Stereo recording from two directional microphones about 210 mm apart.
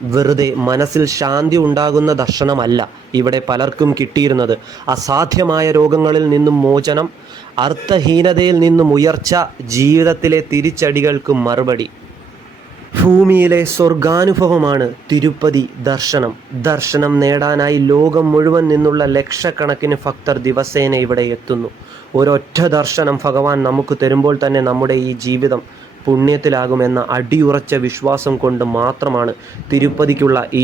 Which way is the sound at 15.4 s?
15° right (ahead or behind).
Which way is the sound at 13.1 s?
10° right (ahead or behind).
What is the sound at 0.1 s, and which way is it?
A man's voice, 15° right (ahead or behind).